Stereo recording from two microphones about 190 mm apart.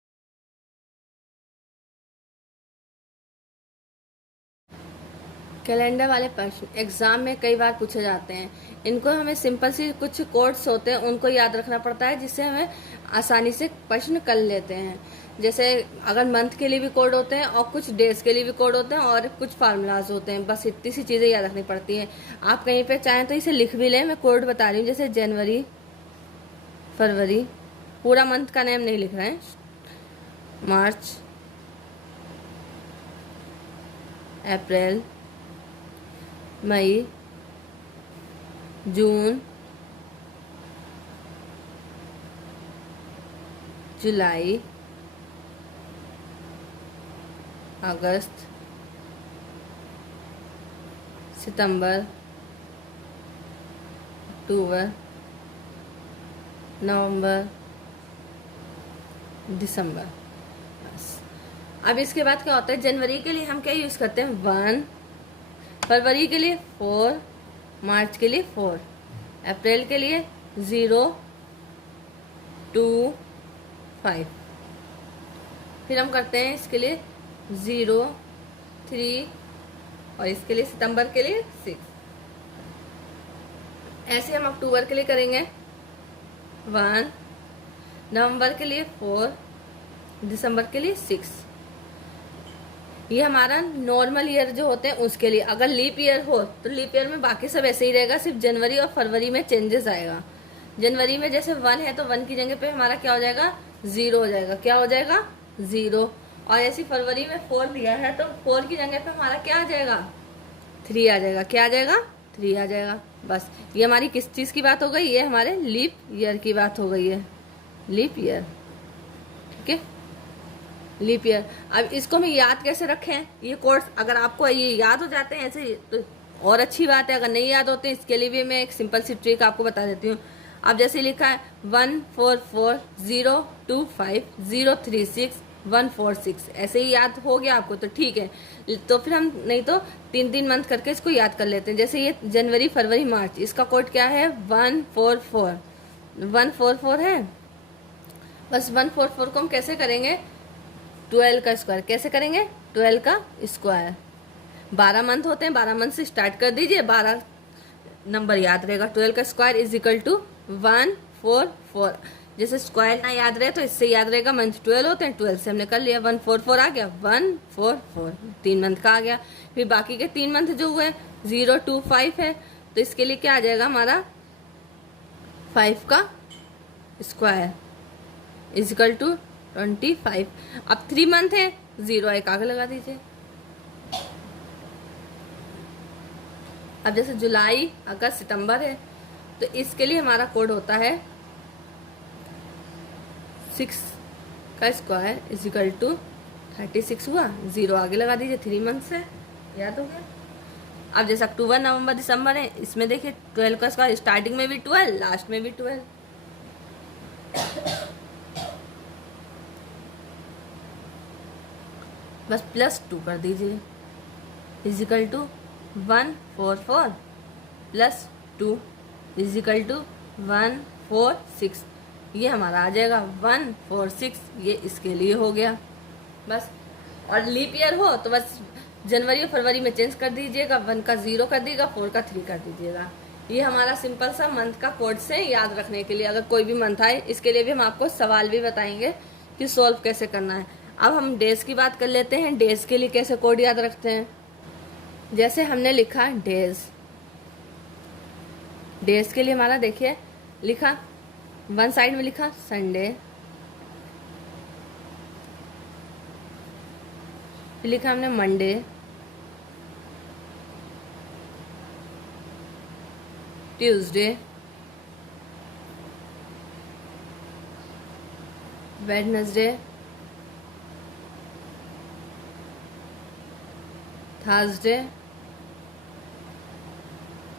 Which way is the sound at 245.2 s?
50° left (ahead or behind).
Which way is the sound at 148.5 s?
55° left (ahead or behind).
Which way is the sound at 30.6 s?
55° left (ahead or behind).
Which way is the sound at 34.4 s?
55° left (ahead or behind).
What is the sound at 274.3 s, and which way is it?
A woman's voice, 55° left (ahead or behind).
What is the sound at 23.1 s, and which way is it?
A woman's voice, 50° left (ahead or behind).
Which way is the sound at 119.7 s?
55° left (ahead or behind).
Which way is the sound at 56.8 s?
50° left (ahead or behind).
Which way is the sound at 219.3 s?
60° left (ahead or behind).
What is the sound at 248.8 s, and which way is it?
A woman's voice, 50° left (ahead or behind).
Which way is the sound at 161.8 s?
55° left (ahead or behind).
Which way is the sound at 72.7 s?
55° left (ahead or behind).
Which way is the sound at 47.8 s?
55° left (ahead or behind).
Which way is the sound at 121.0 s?
50° left (ahead or behind).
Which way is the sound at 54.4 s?
50° left (ahead or behind).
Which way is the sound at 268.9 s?
55° left (ahead or behind).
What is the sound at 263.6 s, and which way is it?
A woman's voice, 55° left (ahead or behind).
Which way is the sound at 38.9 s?
50° left (ahead or behind).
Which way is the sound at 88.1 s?
55° left (ahead or behind).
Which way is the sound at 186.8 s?
60° left (ahead or behind).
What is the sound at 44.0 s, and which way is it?
A woman's voice, 55° left (ahead or behind).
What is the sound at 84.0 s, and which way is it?
A woman's voice, 60° left (ahead or behind).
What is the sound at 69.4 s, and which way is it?
A woman's voice, 55° left (ahead or behind).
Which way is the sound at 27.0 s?
55° left (ahead or behind).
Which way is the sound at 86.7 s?
55° left (ahead or behind).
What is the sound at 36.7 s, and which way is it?
A woman's voice, 55° left (ahead or behind).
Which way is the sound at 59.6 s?
55° left (ahead or behind).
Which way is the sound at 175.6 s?
60° left (ahead or behind).